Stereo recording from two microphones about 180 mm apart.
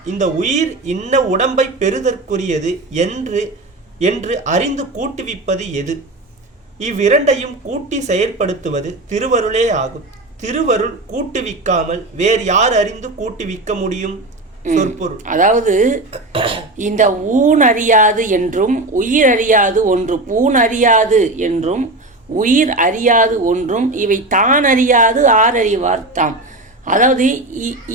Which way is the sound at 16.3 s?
30° right (ahead or behind).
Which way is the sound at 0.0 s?
40° right (ahead or behind).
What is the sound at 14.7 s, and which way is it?
A woman's voice, 40° right (ahead or behind).